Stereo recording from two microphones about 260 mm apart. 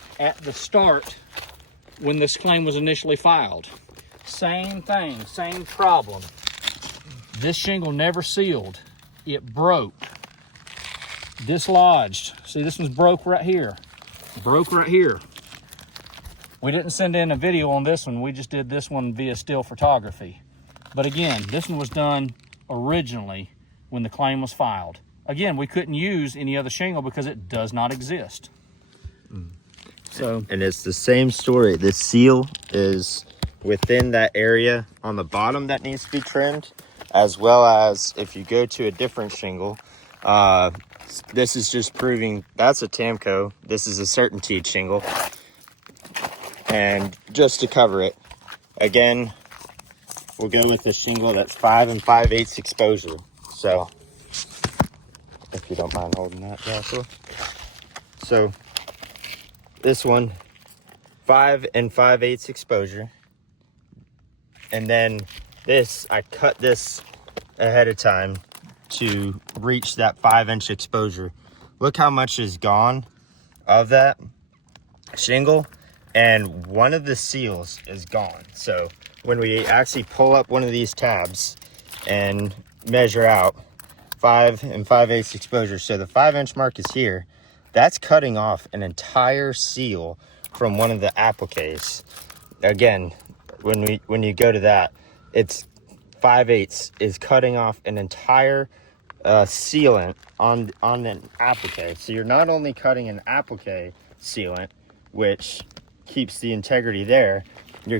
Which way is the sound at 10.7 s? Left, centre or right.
Centre.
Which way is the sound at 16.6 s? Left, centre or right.
Left.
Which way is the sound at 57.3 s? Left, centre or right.
Centre.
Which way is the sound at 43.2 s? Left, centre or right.
Centre.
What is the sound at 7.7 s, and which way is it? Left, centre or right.
Speech, centre.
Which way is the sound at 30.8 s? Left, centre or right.
Centre.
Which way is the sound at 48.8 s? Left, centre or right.
Centre.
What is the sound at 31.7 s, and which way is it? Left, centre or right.
Speech, right.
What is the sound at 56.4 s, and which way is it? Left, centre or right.
Speech, right.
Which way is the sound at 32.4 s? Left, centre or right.
Left.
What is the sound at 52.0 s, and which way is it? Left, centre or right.
Speech, centre.